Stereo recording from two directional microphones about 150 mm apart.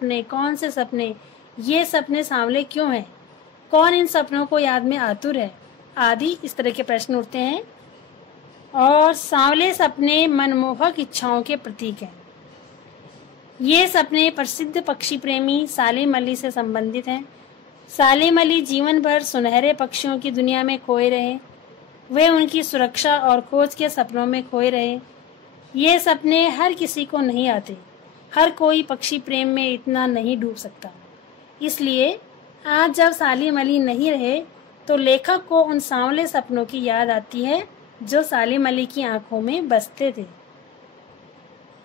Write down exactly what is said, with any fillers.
सपने, कौन से सपने, ये सपने सांवले क्यों हैं, कौन इन सपनों को याद में आतुर है, आदि इस तरह के प्रश्न उठते हैं। और सांवले सपने मनमोहक इच्छाओं के प्रतीक हैं। ये सपने प्रसिद्ध पक्षी प्रेमी सालिम अली से संबंधित हैं। सालिम अली जीवन भर सुनहरे पक्षियों की दुनिया में खोए रहे। वे उनकी सुरक्षा और खोज के सपनों में खोए रहे। ये सपने हर किसी को नहीं आते। हर कोई पक्षी प्रेम में इतना नहीं डूब सकता। इसलिए आज जब सालिम अली नहीं रहे तो लेखक को उन सांवले सपनों की याद आती है जो सालिम अली की आंखों में बसते थे।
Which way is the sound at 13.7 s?
40° left (ahead or behind).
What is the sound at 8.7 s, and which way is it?
A woman's voice, 35° left (ahead or behind).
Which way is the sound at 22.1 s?
35° left (ahead or behind).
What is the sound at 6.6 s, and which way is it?
A woman's voice, 40° left (ahead or behind).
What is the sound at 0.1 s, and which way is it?
A woman's voice, 40° left (ahead or behind).